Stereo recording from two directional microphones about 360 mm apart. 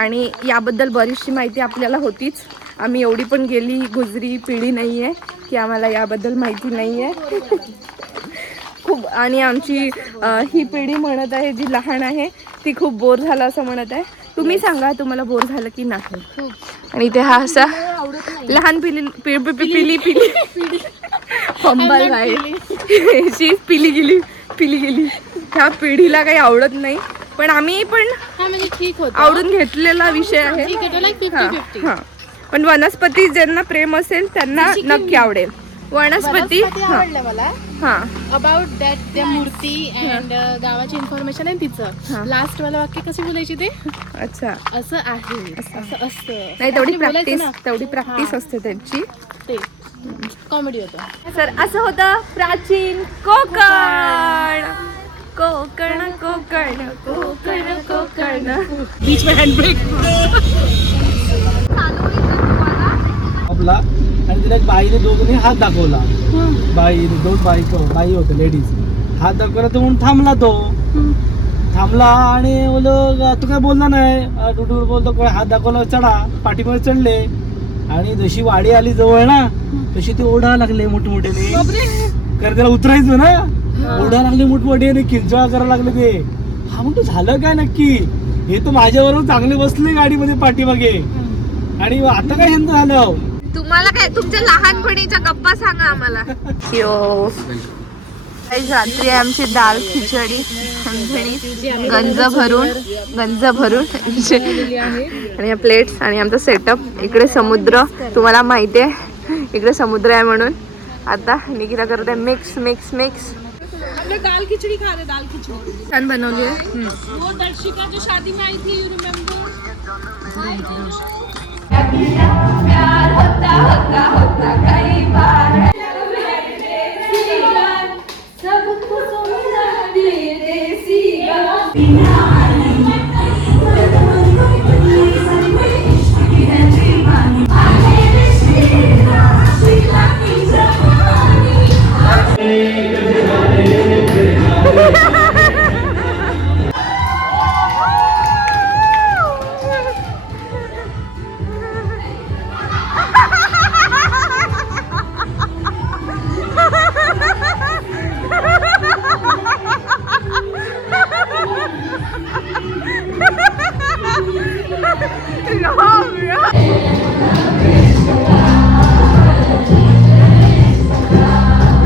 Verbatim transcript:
आणि याबद्दल बरीचशी माहिती आपल्याला होतीच. आम्ही एवढी पण गेली गुजरी पिढी नाही आहे की आम्हाला याबद्दल माहिती नाही आहे खूप. आणि आमची ही पिढी म्हणत आहे जी लहान आहे ती खूप बोर झालं असं म्हणत आहे. तुम्ही सांगा तुम्हाला बोर झालं की नाही. आणि ते हा असा लहान पिली पिली पिली फंबल आहे शी पिली गेली पिली गेली ह्या पिढीला काही आवडत नाही. पण आम्ही पण ठीक आवडून घेतलेला विषय आहे. हां पण वनस्पती ज्यांना प्रेम असेल त्यांना नक्की आवडेल. वनस्पती आवडलं मला. हां अबाउट दॅट त्या मूर्ती अँड गावाची इन्फॉर्मेशन आहे तिचं. लास्ट वाला वाक्य कशी बोलायची ते. अच्छा असं आहे असं असतं नाही. तेवढी प्रॅक्टिस तेवढी प्रॅक्टिस असते त्यांची. ते कॉमेडी होतं. सर असं होतं प्राचीन कोकण. कोकण कोकण कोकण कोकण. बीच में हँडब्रेक आणि तिला एक बाईने दोघांनी हात दाखवला. बाईने दोन बाईक बाई होते लेडीज. हात दाखवला तो म्हणून थांबला. तो थांबला आणि बोललो तू काय बोलला नाही. टुटूर बोलतो कोण हात दाखवला चढा. पाठीमध्ये चढले आणि जशी वाडी आली जवळ ना तशी ते ओढा लागले मोठमोठ्याने. कारण त्याला उतरायचं ना. ओढा लागले मोठमोठ्याने किंचाळा करायला लागले ते. हा म्हणतो झालं काय नक्की. हे तर माझ्याबरोबर चांगले बसले गाडीमध्ये पाठीमागे. आणि आता काय ह्यांचं झालं. तुम्हाला काय तुमच्या लहानपणीच्या गप्पा सांगा आम्हाला. रात्री आमची दाल खिचडी गंज भरून गंज भरून आणि प्लेट्स आणि आमचा सेटअप. इकडे समुद्र तुम्हाला माहिती आहे इकडे समुद्र आहे म्हणून. आता निकिता करत आहे मिक्स मिक्स मिक्स. दाल खिचडी खा रहे. दाल खिचडी छान बनवली आहे. वो दर्शिका जो शादी में आई थी यू रिमेंबर. प्यार होता होता होता कई बार सब कुछ सुंदर देसी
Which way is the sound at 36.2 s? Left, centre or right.
Centre.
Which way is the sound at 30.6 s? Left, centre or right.
Centre.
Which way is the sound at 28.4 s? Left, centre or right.
Centre.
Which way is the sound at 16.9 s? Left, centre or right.
Centre.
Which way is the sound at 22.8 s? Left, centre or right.
Centre.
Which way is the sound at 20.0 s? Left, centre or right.
Centre.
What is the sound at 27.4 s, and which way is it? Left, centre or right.
Speech, centre.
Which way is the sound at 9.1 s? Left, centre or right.
Centre.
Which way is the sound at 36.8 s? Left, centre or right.
Centre.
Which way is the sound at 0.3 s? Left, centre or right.
Centre.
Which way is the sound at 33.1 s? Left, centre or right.
Centre.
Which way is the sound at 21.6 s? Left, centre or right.
Centre.